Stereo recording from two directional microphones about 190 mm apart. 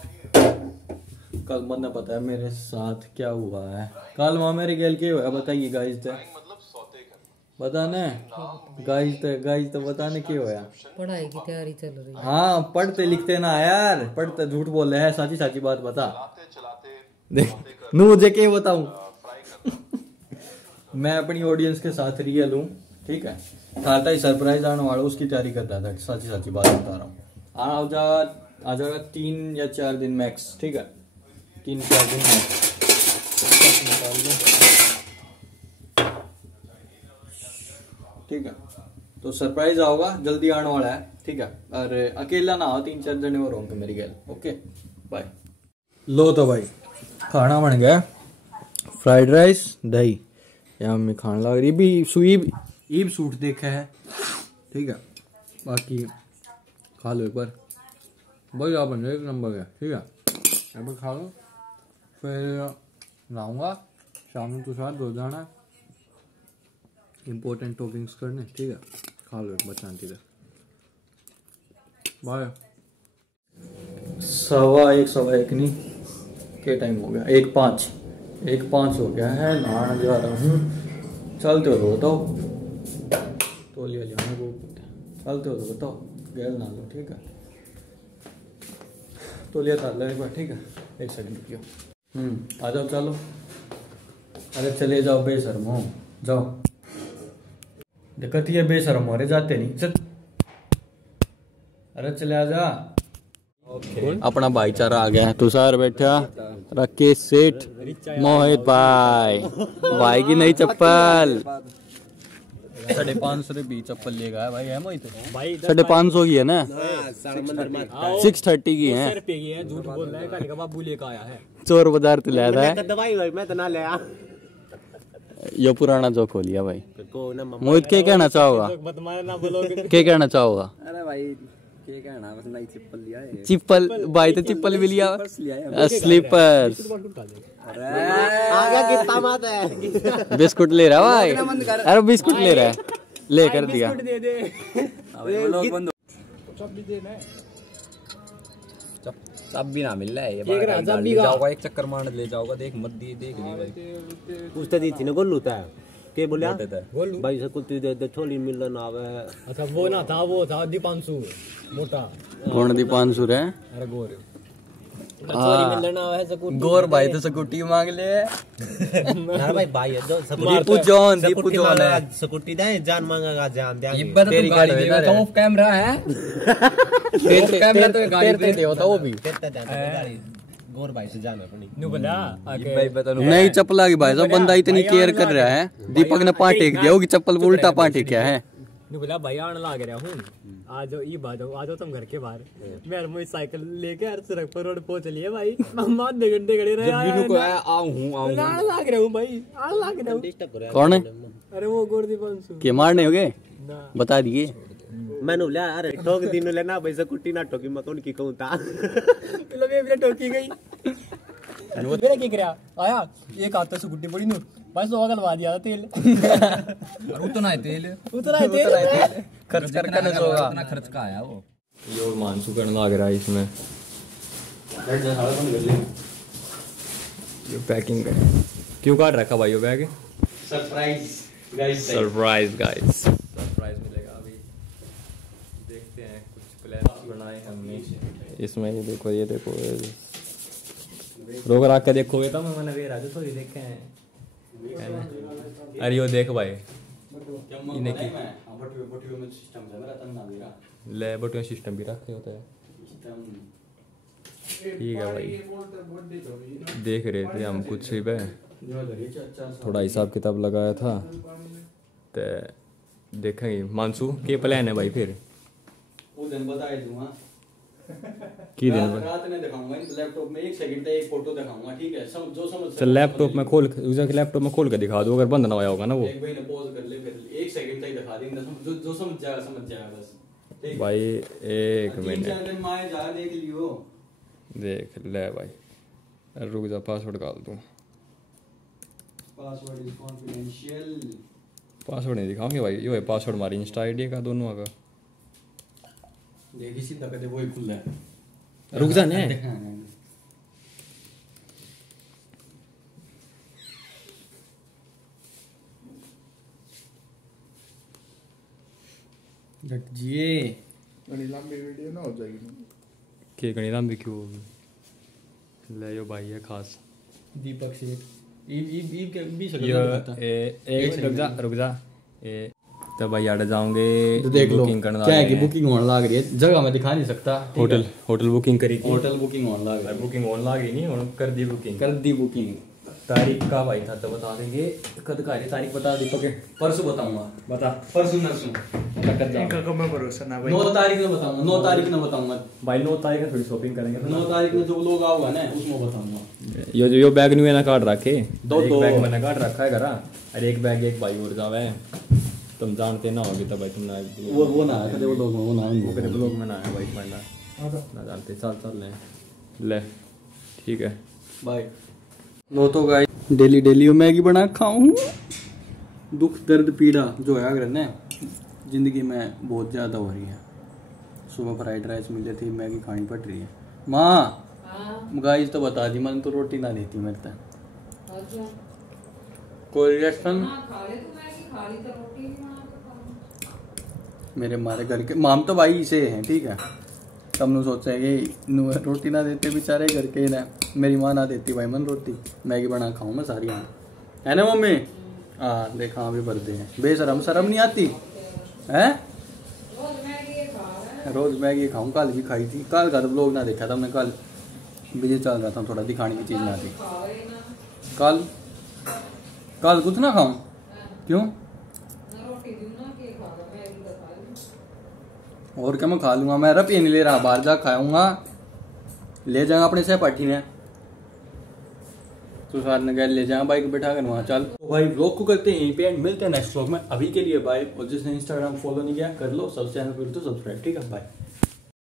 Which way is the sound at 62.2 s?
15° right (ahead or behind).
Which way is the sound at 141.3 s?
20° right (ahead or behind).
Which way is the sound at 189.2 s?
10° left (ahead or behind).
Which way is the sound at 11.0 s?
45° right (ahead or behind).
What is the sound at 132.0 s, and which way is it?
Speech, 15° right (ahead or behind).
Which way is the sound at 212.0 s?
25° right (ahead or behind).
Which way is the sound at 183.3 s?
Centre (ahead or behind).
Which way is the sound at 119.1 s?
35° right (ahead or behind).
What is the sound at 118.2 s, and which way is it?
A man's voice, 15° left (ahead or behind).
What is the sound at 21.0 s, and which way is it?
Speech, 10° right (ahead or behind).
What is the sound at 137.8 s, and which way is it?
Speech, 15° right (ahead or behind).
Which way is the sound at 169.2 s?
25° right (ahead or behind).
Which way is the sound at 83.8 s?
15° right (ahead or behind).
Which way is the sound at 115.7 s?
15° left (ahead or behind).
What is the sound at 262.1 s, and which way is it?
Speech, 10° left (ahead or behind).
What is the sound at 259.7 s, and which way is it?
Speech, 30° left (ahead or behind).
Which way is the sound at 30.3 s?
5° right (ahead or behind).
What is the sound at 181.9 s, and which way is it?
A man's voice, centre (ahead or behind).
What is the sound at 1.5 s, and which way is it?
Speech, 10° right (ahead or behind).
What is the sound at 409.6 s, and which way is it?
Speech, 15° right (ahead or behind).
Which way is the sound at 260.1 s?
15° left (ahead or behind).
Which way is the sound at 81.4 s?
10° right (ahead or behind).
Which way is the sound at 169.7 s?
45° right (ahead or behind).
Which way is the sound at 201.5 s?
15° right (ahead or behind).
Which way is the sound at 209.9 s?
60° right (ahead or behind).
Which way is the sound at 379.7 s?
5° right (ahead or behind).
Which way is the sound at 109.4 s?
35° left (ahead or behind).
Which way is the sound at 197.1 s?
35° left (ahead or behind).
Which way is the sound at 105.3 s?
20° left (ahead or behind).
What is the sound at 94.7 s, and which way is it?
Speech, 15° right (ahead or behind).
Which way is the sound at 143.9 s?
65° right (ahead or behind).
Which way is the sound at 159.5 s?
55° right (ahead or behind).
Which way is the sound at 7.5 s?
10° right (ahead or behind).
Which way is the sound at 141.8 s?
10° left (ahead or behind).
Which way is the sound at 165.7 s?
20° right (ahead or behind).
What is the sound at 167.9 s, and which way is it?
Speech, 10° right (ahead or behind).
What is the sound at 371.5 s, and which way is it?
A man's voice, 10° right (ahead or behind).